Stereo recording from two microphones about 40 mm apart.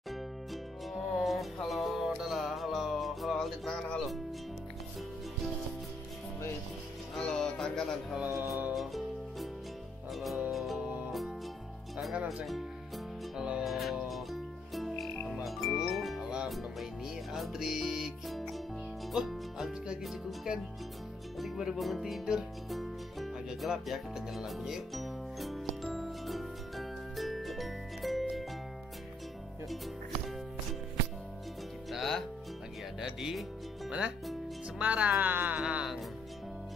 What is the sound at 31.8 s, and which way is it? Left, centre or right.
Music, centre.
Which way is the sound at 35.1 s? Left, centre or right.
Right.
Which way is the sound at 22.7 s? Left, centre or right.
Centre.